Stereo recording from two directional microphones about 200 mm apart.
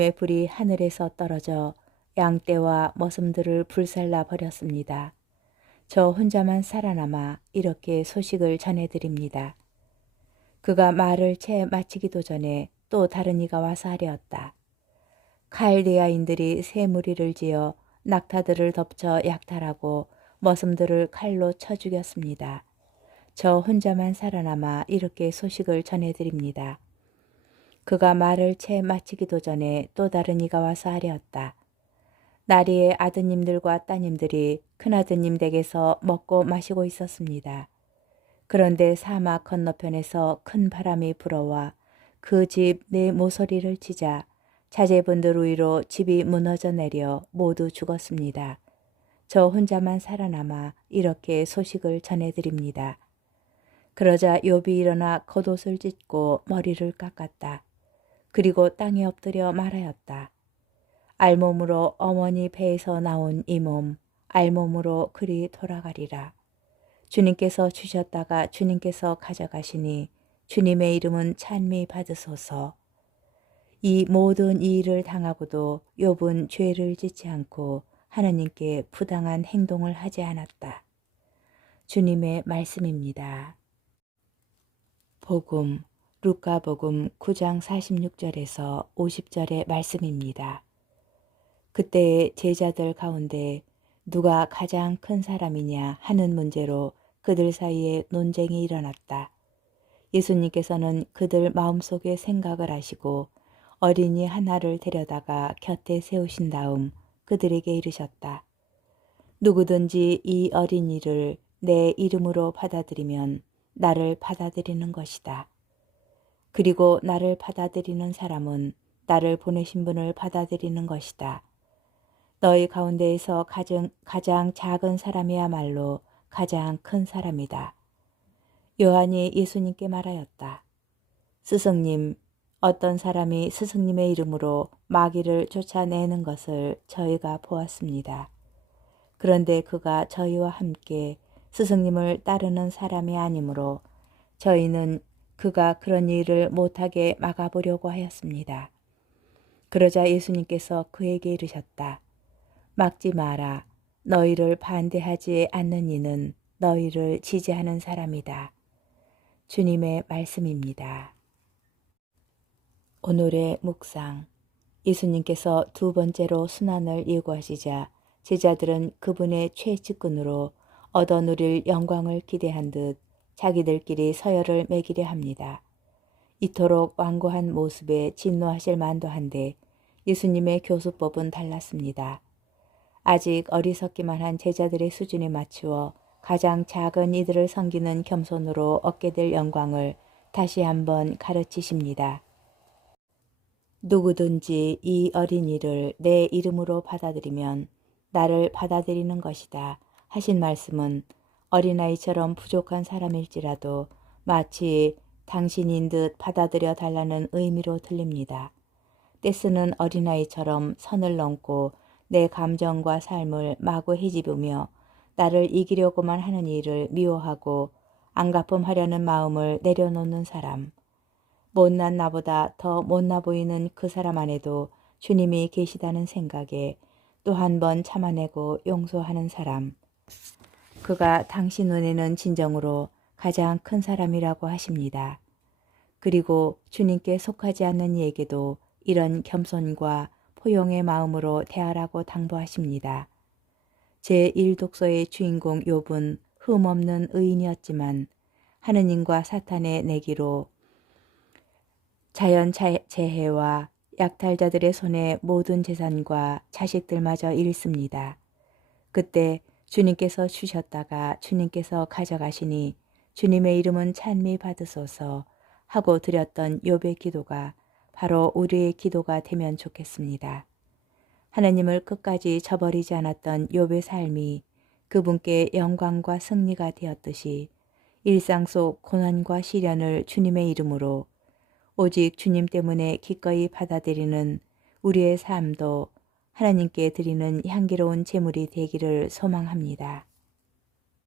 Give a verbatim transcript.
불이 하늘에서 떨어져 양떼와 머슴들을 불살라 버렸습니다. 저 혼자만 살아남아 이렇게 소식을 전해드립니다. 그가 말을 채 마치기도 전에 또 다른 이가 와서 하려었다. 칼데아인들이 새 무리를 지어 낙타들을 덮쳐 약탈하고 머슴들을 칼로 쳐 죽였습니다. 저 혼자만 살아남아 이렇게 소식을 전해드립니다. 그가 말을 채 마치기도 전에 또 다른 이가 와서 하려었다. 나리의 아드님들과 따님들이 큰아드님 댁에서 먹고 마시고 있었습니다. 그런데 사막 건너편에서 큰 바람이 불어와 그 집 내 모서리를 치자 자제분들 위로 집이 무너져 내려 모두 죽었습니다. 저 혼자만 살아남아 이렇게 소식을 전해드립니다. 그러자 욥이 일어나 겉옷을 찢고 머리를 깎았다. 그리고 땅에 엎드려 말하였다. 알몸으로 어머니 배에서 나온 이 몸, 알몸으로 그리 돌아가리라. 주님께서 주셨다가 주님께서 가져가시니 주님의 이름은 찬미 받으소서. 이 모든 이 일을 당하고도 욥은 죄를 짓지 않고 하나님께 부당한 행동을 하지 않았다. 주님의 말씀입니다. 복음, 루카복음 구 장 사십육 절에서 오십 절의 말씀입니다. 그때의 제자들 가운데 누가 가장 큰 사람이냐 하는 문제로 그들 사이에 논쟁이 일어났다. 예수님께서는 그들 마음속의 생각을 아시고 어린이 하나를 데려다가 곁에 세우신 다음 그들에게 이르셨다. 누구든지 이 어린이를 내 이름으로 받아들이면 나를 받아들이는 것이다. 그리고 나를 받아들이는 사람은 나를 보내신 분을 받아들이는 것이다. 너희 가운데에서 가장, 가장 작은 사람이야말로 가장 큰 사람이다. 요한이 예수님께 말하였다. 스승님, 어떤 사람이 스승님의 이름으로 마귀를 쫓아내는 것을 저희가 보았습니다. 그런데 그가 저희와 함께 스승님을 따르는 사람이 아니므로 저희는 그가 그런 일을 못하게 막아보려고 하였습니다. 그러자 예수님께서 그에게 이르셨다. 막지 마라. 너희를 반대하지 않는 이는 너희를 지지하는 사람이다. 주님의 말씀입니다. 오늘의 묵상. 예수님께서 두 번째로 순환을 예고하시자 제자들은 그분의 최측근으로 얻어 누릴 영광을 기대한 듯 자기들끼리 서열을 매기려 합니다. 이토록 완고한 모습에 진노하실 만도 한데 예수님의 교수법은 달랐습니다. 아직 어리석기만 한 제자들의 수준에 맞추어 가장 작은 이들을 섬기는 겸손으로 얻게 될 영광을 다시 한번 가르치십니다. 누구든지 이 어린이를 내 이름으로 받아들이면 나를 받아들이는 것이다 하신 말씀은 어린아이처럼 부족한 사람일지라도 마치 당신인 듯 받아들여 달라는 의미로 들립니다. 떼쓰는 어린아이처럼 선을 넘고 내 감정과 삶을 마구 헤집으며 나를 이기려고만 하는 일을 미워하고 안갚음하려는 마음을 내려놓는 사람, 못난 나보다 더 못나 보이는 그 사람 안에도 주님이 계시다는 생각에 또 한 번 참아내고 용서하는 사람, 그가 당신 눈에는 진정으로 가장 큰 사람이라고 하십니다. 그리고 주님께 속하지 않는 이에게도 이런 겸손과 포용의 마음으로 대하라고 당부하십니다. 제일 독서의 주인공 욥은 흠없는 의인이었지만 하느님과 사탄의 내기로 자연 재해와 약탈자들의 손에 모든 재산과 자식들마저 잃습니다. 그때 주님께서 주셨다가 주님께서 가져가시니 주님의 이름은 찬미 받으소서 하고 드렸던 욥의 기도가 바로 우리의 기도가 되면 좋겠습니다. 하나님을 끝까지 저버리지 않았던 욥의 삶이 그분께 영광과 승리가 되었듯이 일상 속 고난과 시련을 주님의 이름으로 오직 주님 때문에 기꺼이 받아들이는 우리의 삶도 하나님께 드리는 향기로운 제물이 되기를 소망합니다.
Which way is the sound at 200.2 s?
20° right (ahead or behind).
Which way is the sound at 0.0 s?
30° right (ahead or behind).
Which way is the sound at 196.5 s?
25° right (ahead or behind).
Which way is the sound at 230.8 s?
10° right (ahead or behind).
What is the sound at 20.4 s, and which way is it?
Speech, 30° right (ahead or behind).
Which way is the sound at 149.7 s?
25° right (ahead or behind).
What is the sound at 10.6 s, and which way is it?
A woman's voice, 25° right (ahead or behind).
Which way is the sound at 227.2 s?
25° right (ahead or behind).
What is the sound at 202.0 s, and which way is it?
Speech, 25° right (ahead or behind).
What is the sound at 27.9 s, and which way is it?
Speech, 30° right (ahead or behind).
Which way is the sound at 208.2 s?
20° right (ahead or behind).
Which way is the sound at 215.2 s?
20° right (ahead or behind).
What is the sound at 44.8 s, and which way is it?
Speech, 30° right (ahead or behind).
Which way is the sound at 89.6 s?
25° right (ahead or behind).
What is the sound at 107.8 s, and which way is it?
Speech, 25° right (ahead or behind).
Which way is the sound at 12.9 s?
30° right (ahead or behind).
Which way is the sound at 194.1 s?
20° right (ahead or behind).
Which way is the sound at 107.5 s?
50° right (ahead or behind).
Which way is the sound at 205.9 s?
20° right (ahead or behind).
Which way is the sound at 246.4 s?
30° right (ahead or behind).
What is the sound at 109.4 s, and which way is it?
Speech, 25° right (ahead or behind).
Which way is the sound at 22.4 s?
25° right (ahead or behind).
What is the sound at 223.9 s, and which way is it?
Speech, 20° right (ahead or behind).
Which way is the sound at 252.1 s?
25° right (ahead or behind).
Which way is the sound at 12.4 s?
45° right (ahead or behind).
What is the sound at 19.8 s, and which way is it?
Speech, 50° right (ahead or behind).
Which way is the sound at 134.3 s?
20° right (ahead or behind).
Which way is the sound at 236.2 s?
25° right (ahead or behind).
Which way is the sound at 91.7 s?
20° right (ahead or behind).